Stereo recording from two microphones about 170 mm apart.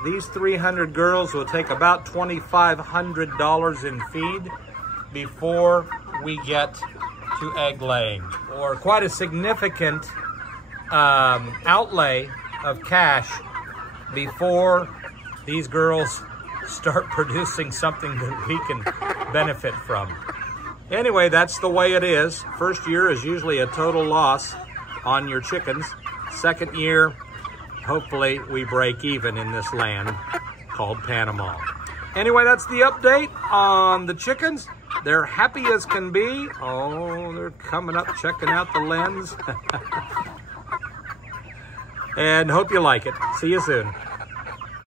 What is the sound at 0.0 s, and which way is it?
Speech, 15° left (ahead or behind).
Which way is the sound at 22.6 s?
15° left (ahead or behind).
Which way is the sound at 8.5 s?
15° left (ahead or behind).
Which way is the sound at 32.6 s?
15° left (ahead or behind).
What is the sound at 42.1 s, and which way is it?
Speech, 15° left (ahead or behind).